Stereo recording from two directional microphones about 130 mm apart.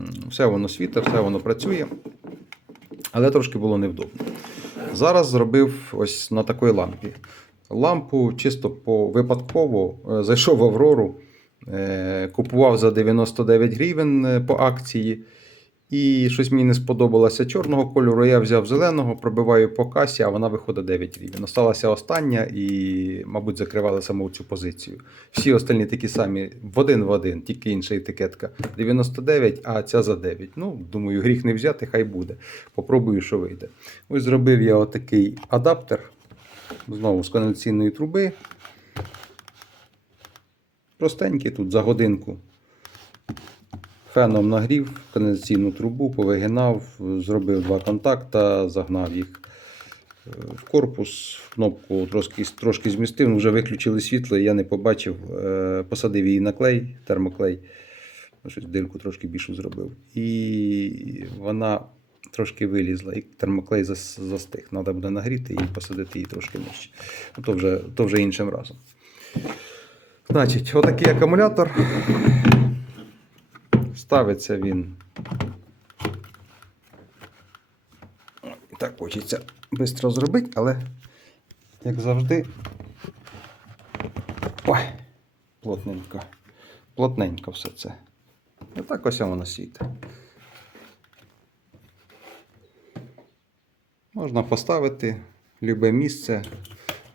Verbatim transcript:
Все воно світить, все воно працює, але трошки було невдобно. Зараз зробив ось на такій лампі. Лампу чисто по випадково зайшов в Аврору, купував за дев'яносто дев'ять гривень по акції. І щось мені не сподобалося чорного кольору, я взяв зеленого, пробиваю по касі, а вона виходить дев'ять гривень. Осталася остання і, мабуть, закривали саму цю позицію. Всі остальні такі самі, в один в один, тільки інша етикетка. дев'яносто дев'ять, а ця за дев'ять. Ну, думаю, гріх не взяти, хай буде. Попробую, що вийде. Ось зробив я отакий адаптер, знову з конденсаційної труби. Простенький тут, за годинку. Феном нагрів конденсаційну трубу, повигинав, зробив два контакти, загнав їх в корпус, кнопку трошки, трошки змістив, вже виключили світло, я не побачив, посадив її на клей, термоклей, щось дирку трошки більшу зробив. І вона трошки вилізла, і термоклей застиг. Треба буде нагріти і посадити її трошки нижче. То вже, то вже іншим разом. Значить, отакий акумулятор. Ставиться він, так хочеться швидко зробити, але, як завжди, ой, плотненько, плотненько все це. І так ось воно світить. Можна поставити в будь-яке місце,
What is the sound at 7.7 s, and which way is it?
Speech, 25° right (ahead or behind).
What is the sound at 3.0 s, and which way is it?
Speech, 15° right (ahead or behind).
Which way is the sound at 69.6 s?
15° right (ahead or behind).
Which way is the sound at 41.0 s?
25° right (ahead or behind).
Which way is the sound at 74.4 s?
15° right (ahead or behind).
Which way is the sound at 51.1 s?
70° left (ahead or behind).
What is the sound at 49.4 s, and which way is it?
Typing, 30° right (ahead or behind).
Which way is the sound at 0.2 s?
10° right (ahead or behind).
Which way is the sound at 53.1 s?
25° right (ahead or behind).